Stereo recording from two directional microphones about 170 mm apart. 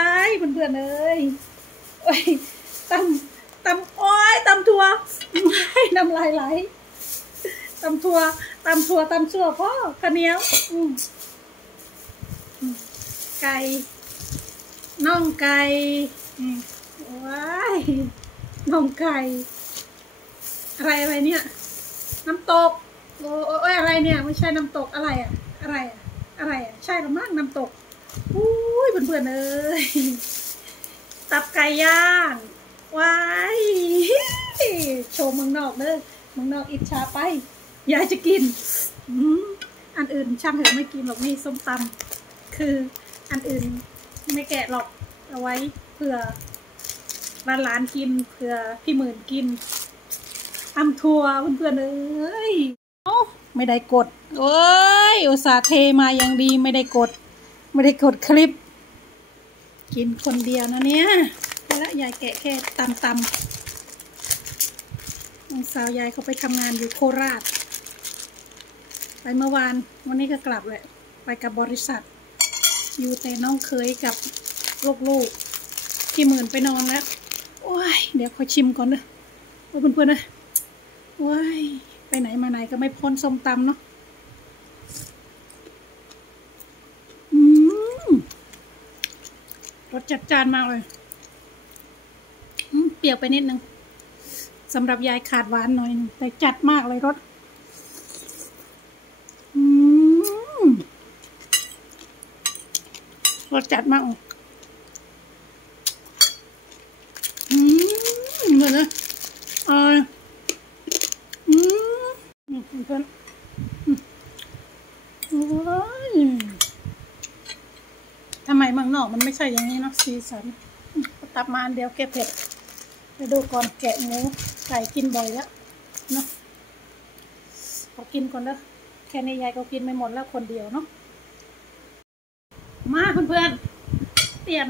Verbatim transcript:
เพื่อนๆเลยโอ้ยตำตำโอ้ยตำทัวให้น้ำลายไหลตำทัวตำทัวตำชั่วพ่อข้าวเหนียวไก่น่องไก่ว้ายน่องไก่อะไรอะไรเนี่ยน้ำตกโอ้ยอะไรเนี่ยไม่ใช่น้ำตกอะไรอ่ะอะไรอ่ะอะไรอ่ะใช่หรือมั้งน้ำตกอุ้ยเพื่อนๆเอ้ยตับไก่ย่างว้ายโชว์เมืองนอกเด้อเมืองนอกอิจฉาไปยายจะกินอันอื่นช่างเถอะไม่กินหรอกนี่ส้มตำคืออันอื่นไม่แกะหรอกเอาไว้เผื่อร้านร้านกินเผื่อพี่หมื่นกินตำทัวเพื่อนๆเอ้ยโอ้ไม่ได้กดเอ้ยอุตส่าห์เทมาอย่างดีไม่ได้กดไม่ได้กดคลิปกินคนเดียวนะเนี่ยแล้วยายแกะแค่ตำตำน้องสาวยายเขาไปทำงานอยู่โคราชไปเมื่อวานวันนี้ก็กลับเลยไปกับบริษัทอยู่แต่น้องเคยกับลูกๆที่หมื่นไปนอนแล้วโอ้ยเดี๋ยวขอชิมก่อนเนอะโอ้เพื่อนๆนะโอ้ยไปไหนมาไหนก็ไม่พ้นส้มตำเนาะอืมรสจัดจ้านมากเลยเปรี้ยวไปนิดนึงสำหรับยายขาดหวานหน่อยนึงแต่จัดมากเลยรสอืมรสจัดมากอืมเหมือนนะอ่าอืมเพื่อนโอ้ยทำไมเมืองนอกมันไม่ใช่อย่างนี้นะสีสันตับมาเดียวแกเผ็ดไปดูก่อนแกะหมูไก่กินบ่อยแล้วเนาะขอกินก่อนเด้อแค่นี้ยายก็กินไม่หมดแล้วคนเดียวเนาะมาเพื่อนๆเตี้ย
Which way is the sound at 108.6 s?
55° left (ahead or behind).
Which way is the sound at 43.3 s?
Centre (ahead or behind).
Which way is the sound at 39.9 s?
5° right (ahead or behind).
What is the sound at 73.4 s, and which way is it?
Speech, 70° left (ahead or behind).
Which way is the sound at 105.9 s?
35° left (ahead or behind).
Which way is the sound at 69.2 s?
70° left (ahead or behind).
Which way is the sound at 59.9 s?
65° left (ahead or behind).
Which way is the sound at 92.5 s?
65° left (ahead or behind).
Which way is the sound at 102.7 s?
50° left (ahead or behind).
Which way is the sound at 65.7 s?
70° left (ahead or behind).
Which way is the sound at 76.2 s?
70° left (ahead or behind).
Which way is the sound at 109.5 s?
70° left (ahead or behind).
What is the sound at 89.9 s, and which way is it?
A woman's voice, 65° left (ahead or behind).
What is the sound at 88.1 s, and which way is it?
Cat, 25° left (ahead or behind).